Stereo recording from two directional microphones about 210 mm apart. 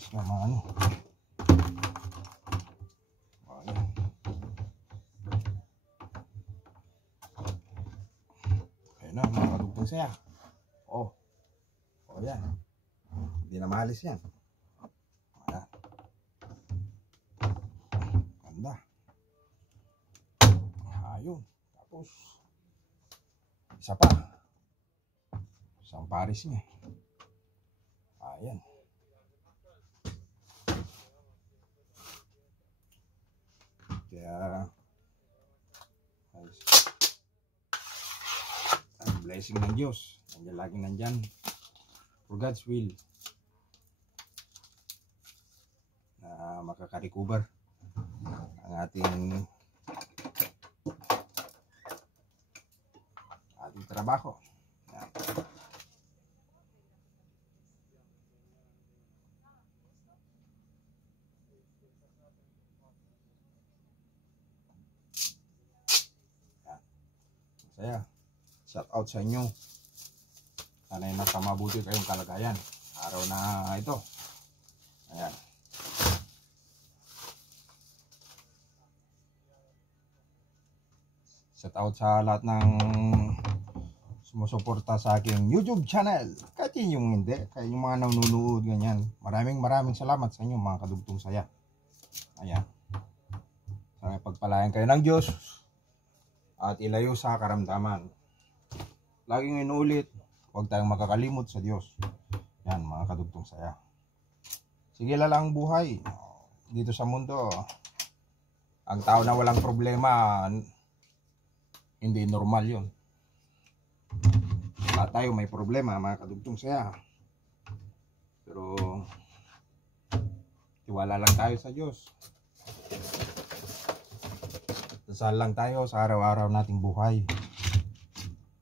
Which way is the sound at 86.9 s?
10° left (ahead or behind).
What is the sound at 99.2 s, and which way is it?
Speech, 10° left (ahead or behind).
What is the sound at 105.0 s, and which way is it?
Speech, 10° left (ahead or behind).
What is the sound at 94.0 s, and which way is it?
Speech, 5° left (ahead or behind).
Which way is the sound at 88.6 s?
5° left (ahead or behind).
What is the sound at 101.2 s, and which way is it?
Speech, 5° left (ahead or behind).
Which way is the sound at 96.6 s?
15° left (ahead or behind).